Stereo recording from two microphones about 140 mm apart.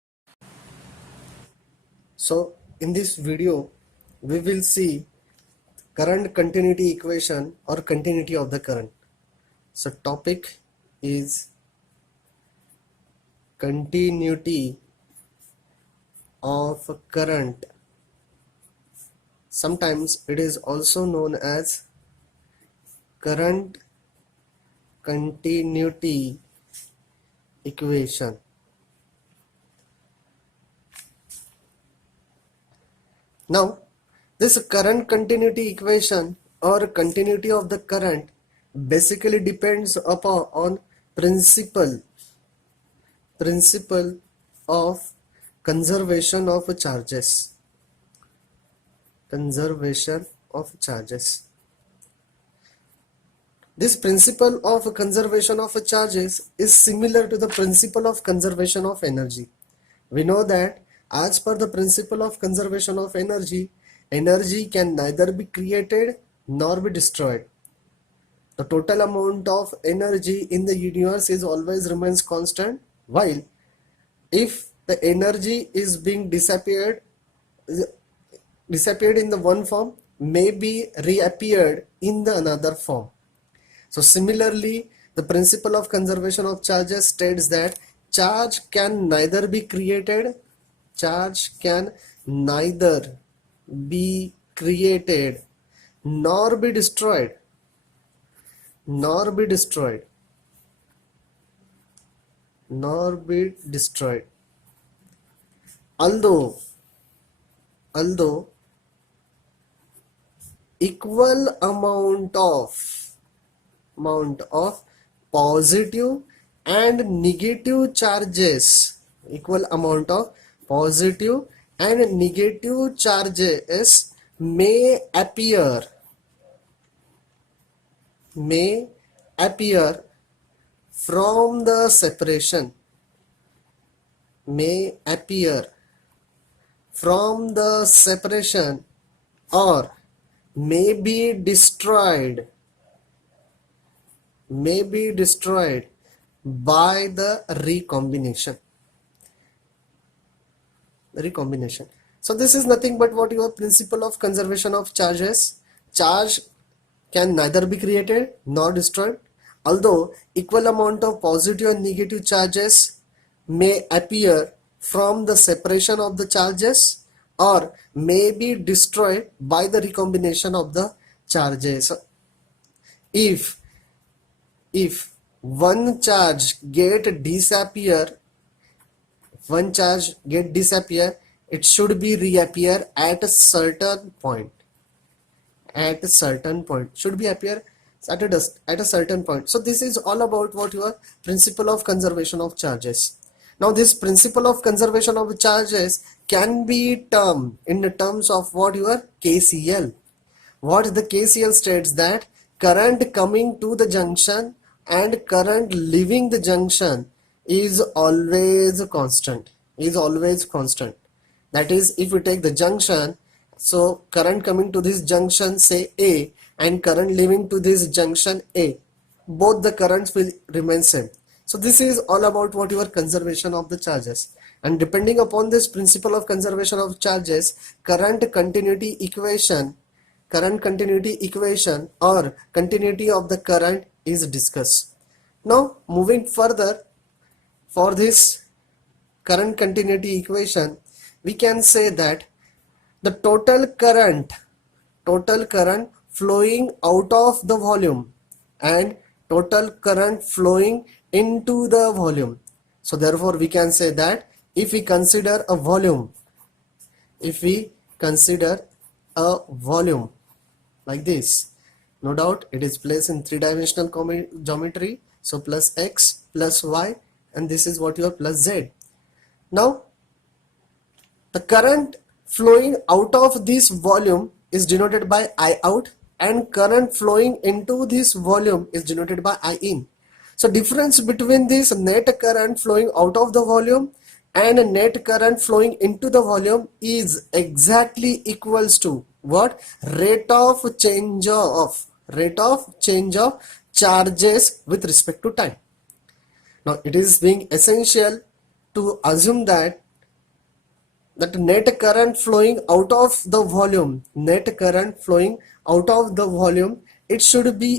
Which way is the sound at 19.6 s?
40° left (ahead or behind).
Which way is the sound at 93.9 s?
45° left (ahead or behind).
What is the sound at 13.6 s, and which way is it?
Speech, 45° left (ahead or behind).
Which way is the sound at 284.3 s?
35° left (ahead or behind).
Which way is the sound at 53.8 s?
45° left (ahead or behind).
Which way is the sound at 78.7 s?
45° left (ahead or behind).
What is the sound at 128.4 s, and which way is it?
Speech, 40° left (ahead or behind).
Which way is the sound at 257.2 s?
35° left (ahead or behind).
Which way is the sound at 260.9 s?
35° left (ahead or behind).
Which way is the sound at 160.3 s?
35° left (ahead or behind).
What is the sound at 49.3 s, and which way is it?
Speech, 45° left (ahead or behind).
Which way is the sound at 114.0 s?
45° left (ahead or behind).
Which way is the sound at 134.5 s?
40° left (ahead or behind).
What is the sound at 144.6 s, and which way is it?
Speech, 40° left (ahead or behind).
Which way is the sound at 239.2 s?
40° left (ahead or behind).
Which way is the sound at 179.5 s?
40° left (ahead or behind).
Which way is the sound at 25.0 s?
40° left (ahead or behind).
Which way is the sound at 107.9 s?
45° left (ahead or behind).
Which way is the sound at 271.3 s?
35° left (ahead or behind).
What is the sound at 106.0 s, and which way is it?
Speech, 45° left (ahead or behind).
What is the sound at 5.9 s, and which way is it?
Speech, 45° left (ahead or behind).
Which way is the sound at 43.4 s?
45° left (ahead or behind).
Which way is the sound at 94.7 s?
40° left (ahead or behind).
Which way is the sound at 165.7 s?
35° left (ahead or behind).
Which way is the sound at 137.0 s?
40° left (ahead or behind).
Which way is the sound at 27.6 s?
40° left (ahead or behind).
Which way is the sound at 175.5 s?
40° left (ahead or behind).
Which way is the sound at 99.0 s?
40° left (ahead or behind).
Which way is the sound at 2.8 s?
40° left (ahead or behind).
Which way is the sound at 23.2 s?
40° left (ahead or behind).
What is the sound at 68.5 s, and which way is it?
Speech, 45° left (ahead or behind).